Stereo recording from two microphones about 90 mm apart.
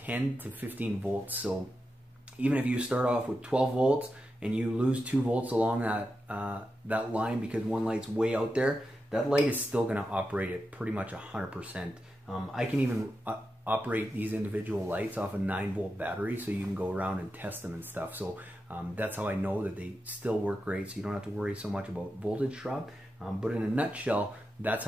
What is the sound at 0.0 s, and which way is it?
Speech, 20° right (ahead or behind).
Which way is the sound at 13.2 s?
20° right (ahead or behind).